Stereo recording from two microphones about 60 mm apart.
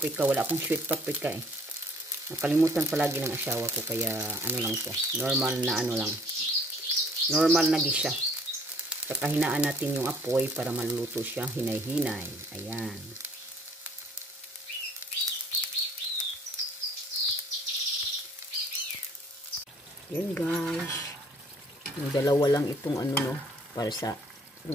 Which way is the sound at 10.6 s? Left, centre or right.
Right.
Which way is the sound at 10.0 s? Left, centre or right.
Right.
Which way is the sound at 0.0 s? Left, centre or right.
Right.